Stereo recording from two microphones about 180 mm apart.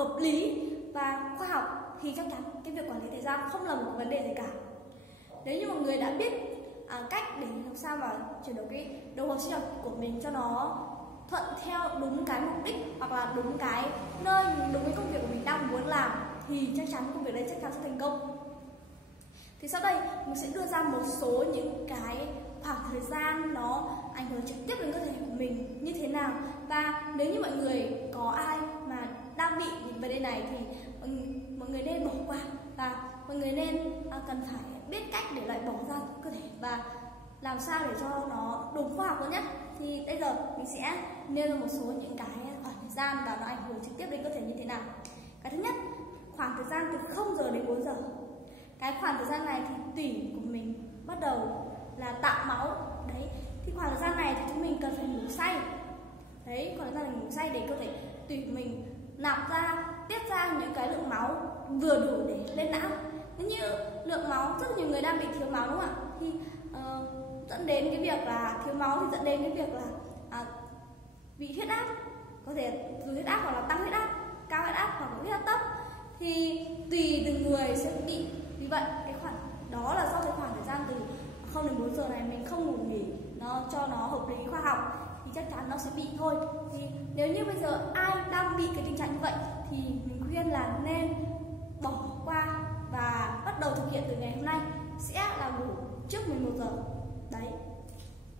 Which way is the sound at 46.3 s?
10° left (ahead or behind).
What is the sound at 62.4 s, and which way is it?
A woman's voice, 15° left (ahead or behind).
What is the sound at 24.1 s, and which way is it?
A woman's voice, 15° left (ahead or behind).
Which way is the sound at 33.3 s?
15° left (ahead or behind).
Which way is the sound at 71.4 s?
15° left (ahead or behind).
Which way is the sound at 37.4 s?
15° left (ahead or behind).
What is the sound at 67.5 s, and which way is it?
A woman's voice, 15° left (ahead or behind).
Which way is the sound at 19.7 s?
20° left (ahead or behind).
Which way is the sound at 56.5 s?
15° left (ahead or behind).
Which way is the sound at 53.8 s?
15° left (ahead or behind).